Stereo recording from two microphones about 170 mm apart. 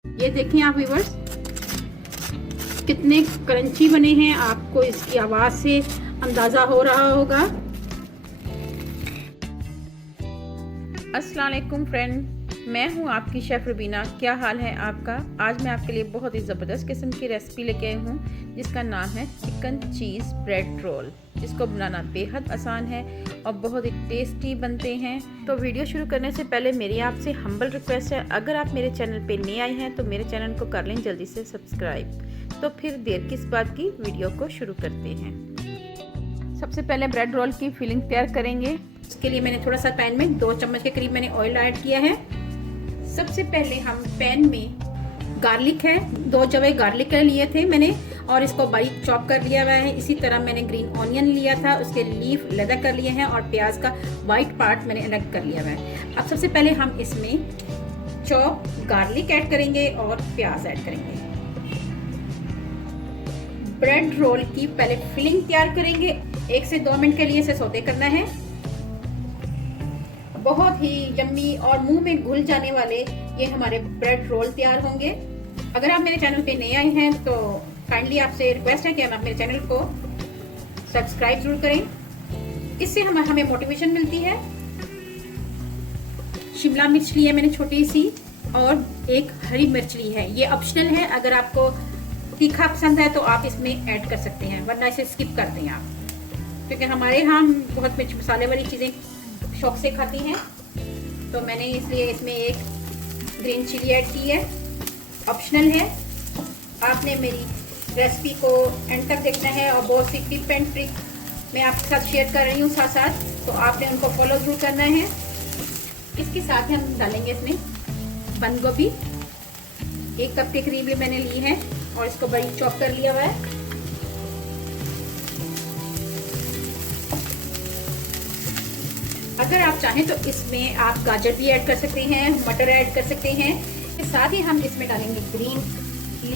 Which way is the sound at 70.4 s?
55° left (ahead or behind).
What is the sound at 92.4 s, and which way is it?
A woman's voice, 65° left (ahead or behind).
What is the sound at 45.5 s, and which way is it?
A woman's voice, 65° left (ahead or behind).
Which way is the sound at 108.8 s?
55° left (ahead or behind).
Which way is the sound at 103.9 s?
60° left (ahead or behind).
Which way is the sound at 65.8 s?
60° left (ahead or behind).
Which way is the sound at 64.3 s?
70° left (ahead or behind).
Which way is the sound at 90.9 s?
65° left (ahead or behind).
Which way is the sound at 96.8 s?
65° left (ahead or behind).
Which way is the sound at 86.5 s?
70° left (ahead or behind).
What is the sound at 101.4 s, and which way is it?
A woman's voice, 60° left (ahead or behind).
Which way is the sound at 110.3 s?
55° left (ahead or behind).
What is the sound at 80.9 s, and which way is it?
A woman's voice, 65° left (ahead or behind).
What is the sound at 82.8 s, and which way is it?
A woman's voice, 60° left (ahead or behind).